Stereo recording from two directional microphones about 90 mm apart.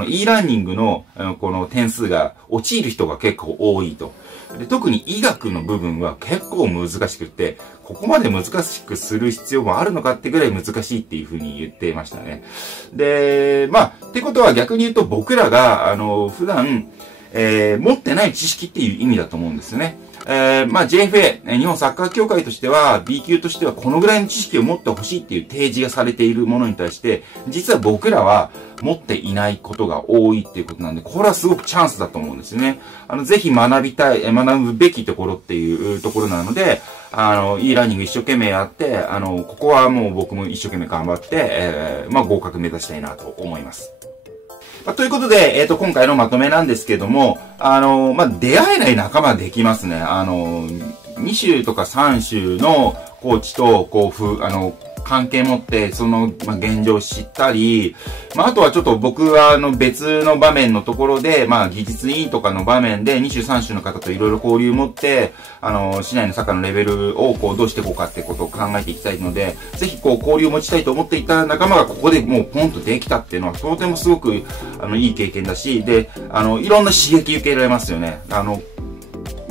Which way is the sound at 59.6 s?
25° left (ahead or behind).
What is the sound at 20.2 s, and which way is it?
Speech, 30° left (ahead or behind).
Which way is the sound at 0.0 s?
25° left (ahead or behind).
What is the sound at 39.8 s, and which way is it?
Speech, 25° left (ahead or behind).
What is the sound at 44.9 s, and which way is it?
Speech, 30° left (ahead or behind).